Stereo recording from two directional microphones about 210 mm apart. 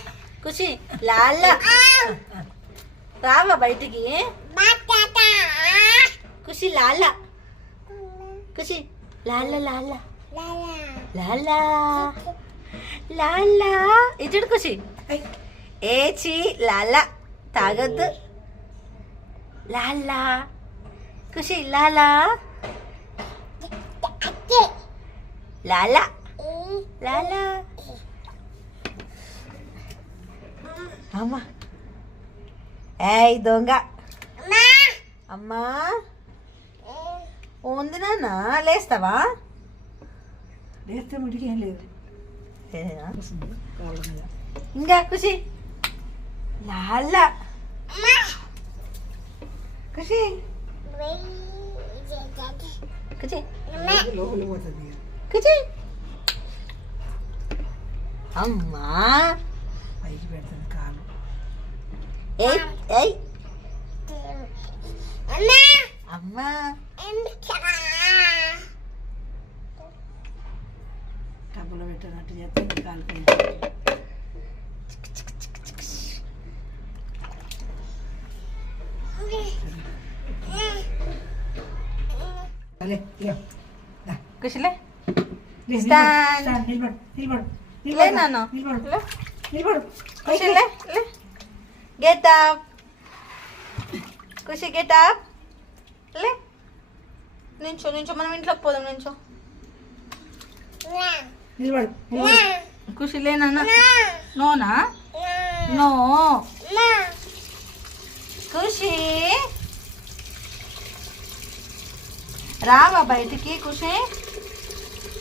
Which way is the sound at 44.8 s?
10° right (ahead or behind).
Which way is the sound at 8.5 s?
20° right (ahead or behind).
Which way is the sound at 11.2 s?
20° right (ahead or behind).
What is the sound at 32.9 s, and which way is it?
Babbling, centre (ahead or behind).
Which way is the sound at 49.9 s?
55° right (ahead or behind).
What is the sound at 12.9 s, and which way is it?
A woman's voice, centre (ahead or behind).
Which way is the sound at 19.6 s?
10° right (ahead or behind).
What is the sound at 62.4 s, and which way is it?
Speech, 15° right (ahead or behind).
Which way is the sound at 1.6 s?
10° right (ahead or behind).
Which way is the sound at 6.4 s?
30° right (ahead or behind).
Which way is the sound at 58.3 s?
25° right (ahead or behind).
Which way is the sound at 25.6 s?
10° right (ahead or behind).